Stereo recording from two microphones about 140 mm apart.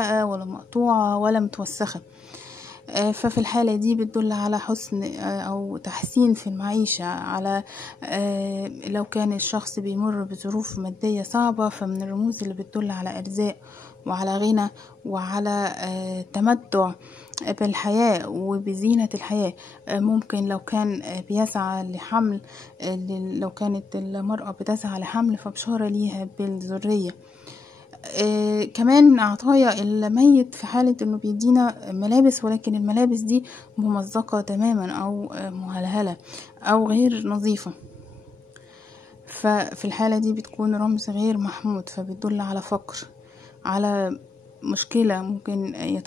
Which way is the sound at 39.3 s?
15° right (ahead or behind).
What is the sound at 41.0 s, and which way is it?
Speech, 25° right (ahead or behind).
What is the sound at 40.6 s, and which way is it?
Speech, 10° right (ahead or behind).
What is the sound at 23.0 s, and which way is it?
Speech, 25° right (ahead or behind).